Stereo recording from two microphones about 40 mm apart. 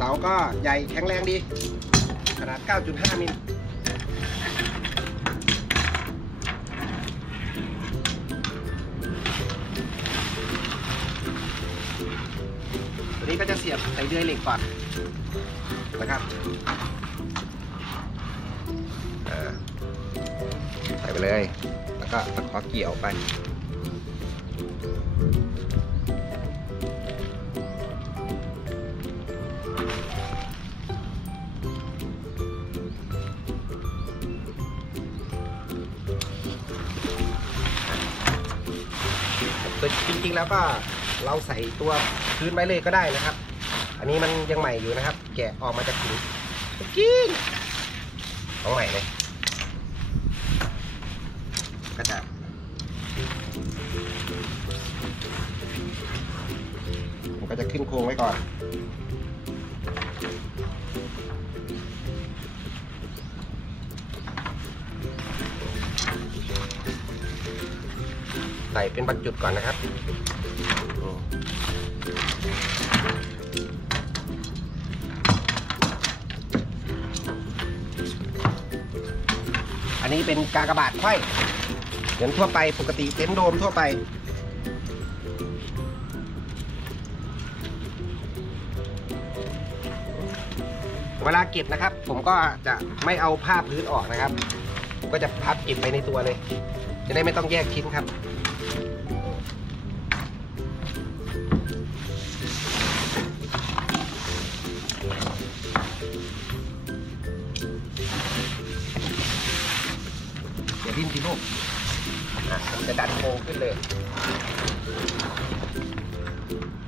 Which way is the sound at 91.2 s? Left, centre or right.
Left.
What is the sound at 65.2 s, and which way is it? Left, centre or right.
Music, left.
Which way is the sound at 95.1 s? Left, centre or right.
Left.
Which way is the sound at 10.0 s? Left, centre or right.
Left.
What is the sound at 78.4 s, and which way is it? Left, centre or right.
Music, left.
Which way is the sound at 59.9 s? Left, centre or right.
Left.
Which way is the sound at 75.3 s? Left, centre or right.
Left.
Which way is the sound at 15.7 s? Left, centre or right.
Left.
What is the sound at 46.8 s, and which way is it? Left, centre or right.
Splash, centre.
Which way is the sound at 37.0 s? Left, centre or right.
Centre.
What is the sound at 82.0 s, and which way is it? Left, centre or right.
Speech, left.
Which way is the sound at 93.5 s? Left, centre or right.
Left.